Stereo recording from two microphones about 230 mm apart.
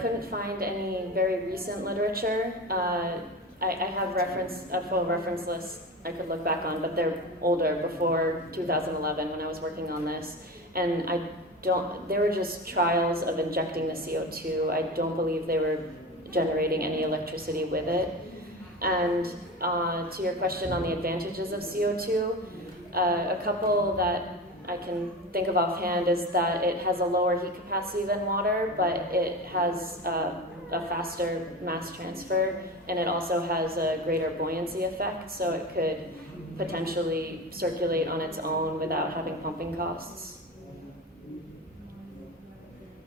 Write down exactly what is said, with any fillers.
Couldn't find any very recent literature. Uh, I, I have reference a full reference list I could look back on, but they're older, before two thousand eleven when I was working on this. And I don't, they were just trials of injecting the C O two. I don't believe they were generating any electricity with it. And uh, to your question on the advantages of C O two, uh, a couple that I can think of offhand is that it has a lower heat capacity than water, but it has uh, a faster mass transfer, and it also has a greater buoyancy effect, so it could potentially circulate on its own without having pumping costs.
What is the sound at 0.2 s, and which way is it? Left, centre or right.
Speech, right.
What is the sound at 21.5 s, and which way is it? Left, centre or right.
A woman's voice, right.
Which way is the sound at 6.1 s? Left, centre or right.
Right.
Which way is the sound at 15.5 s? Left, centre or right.
Right.